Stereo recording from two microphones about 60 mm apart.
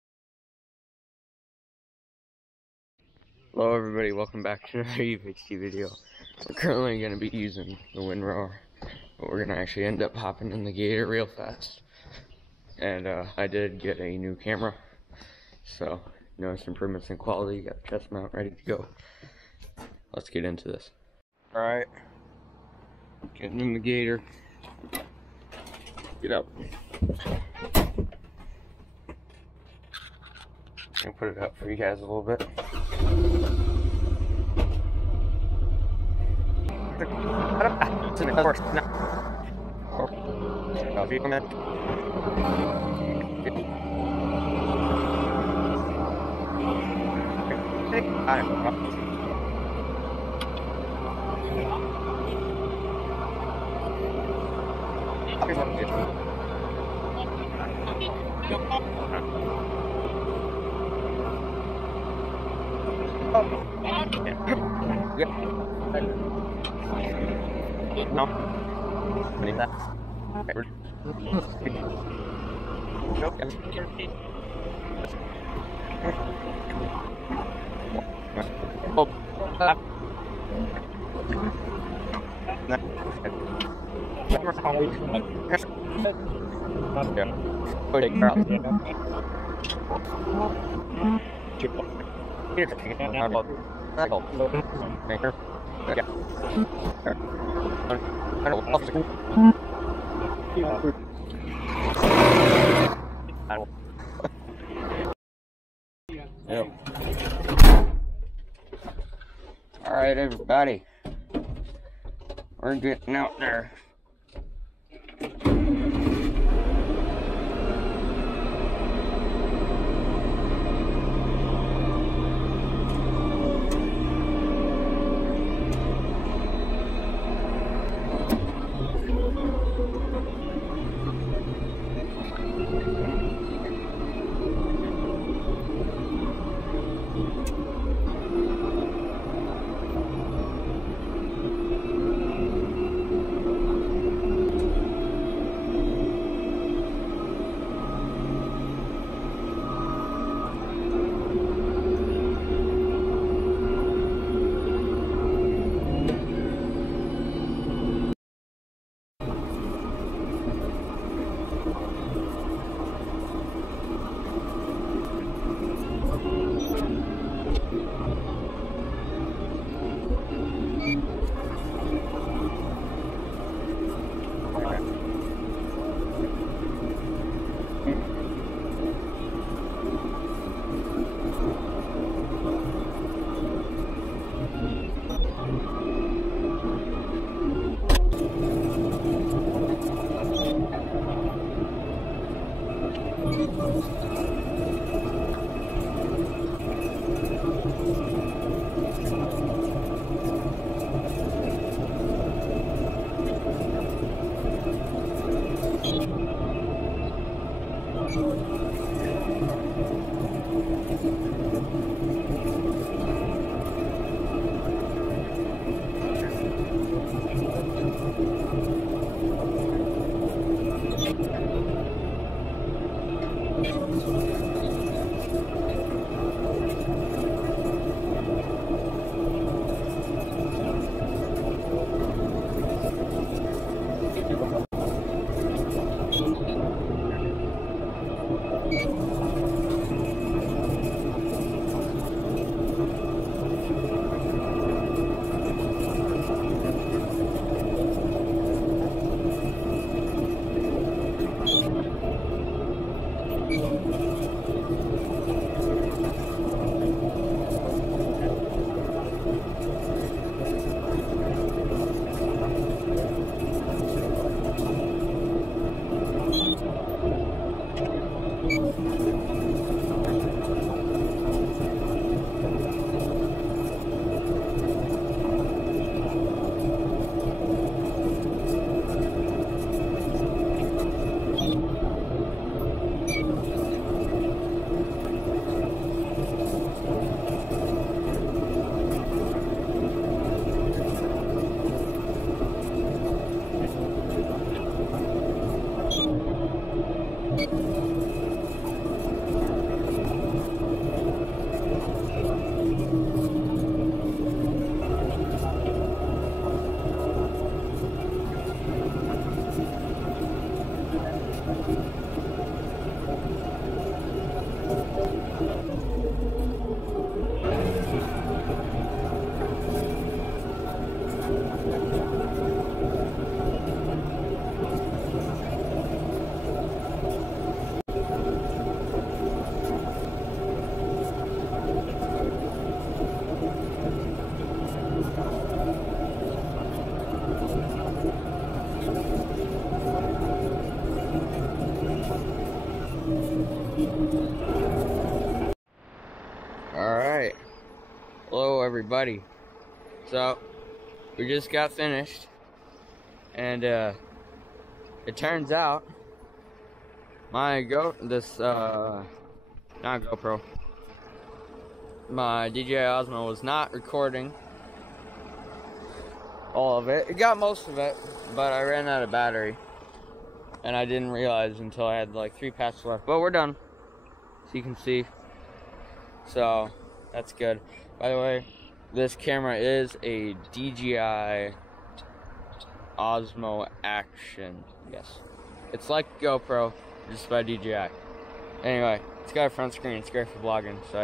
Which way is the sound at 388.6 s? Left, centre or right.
Centre.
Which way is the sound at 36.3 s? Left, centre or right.
Centre.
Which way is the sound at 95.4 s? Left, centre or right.
Centre.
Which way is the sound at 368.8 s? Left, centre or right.
Centre.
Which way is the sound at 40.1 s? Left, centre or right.
Centre.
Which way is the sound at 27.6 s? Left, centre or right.
Right.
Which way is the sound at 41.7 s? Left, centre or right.
Centre.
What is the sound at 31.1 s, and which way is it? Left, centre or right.
Speech, centre.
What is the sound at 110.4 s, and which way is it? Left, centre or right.
Speech, centre.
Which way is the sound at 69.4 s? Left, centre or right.
Centre.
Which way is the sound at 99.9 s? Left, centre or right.
Right.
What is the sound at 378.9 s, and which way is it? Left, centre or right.
Speech, centre.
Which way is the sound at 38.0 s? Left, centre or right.
Centre.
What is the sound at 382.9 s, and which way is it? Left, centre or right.
Speech, centre.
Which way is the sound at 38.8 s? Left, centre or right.
Left.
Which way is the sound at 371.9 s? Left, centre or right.
Centre.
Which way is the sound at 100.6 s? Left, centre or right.
Right.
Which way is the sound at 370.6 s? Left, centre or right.
Centre.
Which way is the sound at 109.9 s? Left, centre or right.
Right.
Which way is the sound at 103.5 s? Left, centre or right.
Centre.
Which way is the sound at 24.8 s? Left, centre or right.
Left.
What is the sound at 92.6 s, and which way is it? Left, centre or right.
Speech, right.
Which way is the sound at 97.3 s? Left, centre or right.
Right.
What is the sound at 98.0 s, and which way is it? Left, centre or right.
Speech, right.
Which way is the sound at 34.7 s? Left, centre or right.
Left.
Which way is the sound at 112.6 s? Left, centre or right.
Centre.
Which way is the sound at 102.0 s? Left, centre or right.
Centre.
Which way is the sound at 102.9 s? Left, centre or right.
Right.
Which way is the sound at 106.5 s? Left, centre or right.
Right.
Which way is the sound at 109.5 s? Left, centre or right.
Centre.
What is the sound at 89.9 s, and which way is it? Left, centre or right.
Speech, right.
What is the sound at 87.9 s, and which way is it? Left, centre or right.
Speech, right.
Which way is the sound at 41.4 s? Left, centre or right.
Centre.